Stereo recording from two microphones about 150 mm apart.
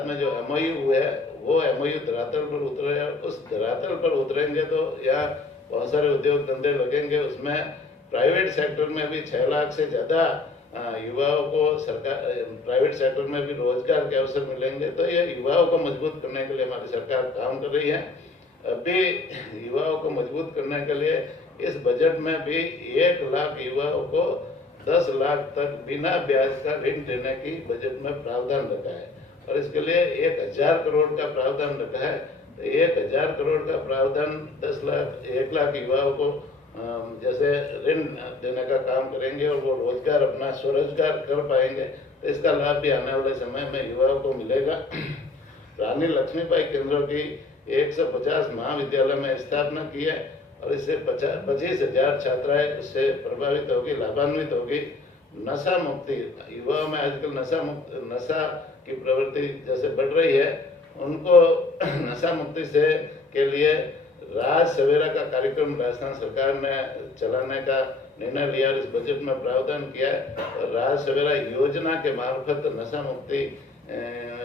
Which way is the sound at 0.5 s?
50° left (ahead or behind).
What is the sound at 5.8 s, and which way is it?
A man's voice, 50° left (ahead or behind).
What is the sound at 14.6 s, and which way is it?
A man's voice, 50° left (ahead or behind).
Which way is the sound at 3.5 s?
55° left (ahead or behind).